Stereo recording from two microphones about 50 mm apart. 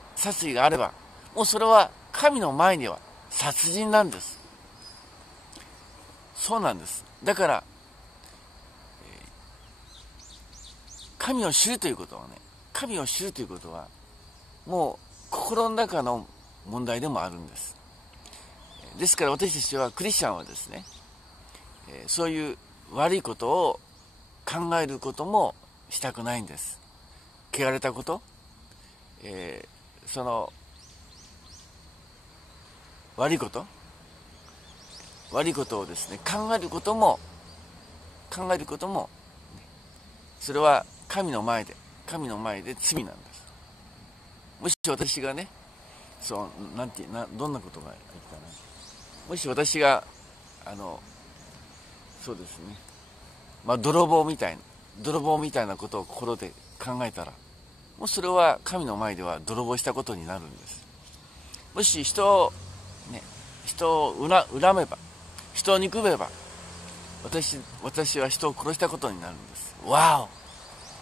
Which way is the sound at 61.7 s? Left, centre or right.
Centre.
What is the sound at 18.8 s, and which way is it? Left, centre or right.
Speech, centre.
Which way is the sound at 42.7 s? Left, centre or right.
Left.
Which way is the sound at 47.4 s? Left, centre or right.
Centre.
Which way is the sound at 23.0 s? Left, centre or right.
Centre.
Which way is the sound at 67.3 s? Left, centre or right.
Centre.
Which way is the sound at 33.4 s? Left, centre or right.
Centre.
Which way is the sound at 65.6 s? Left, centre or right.
Centre.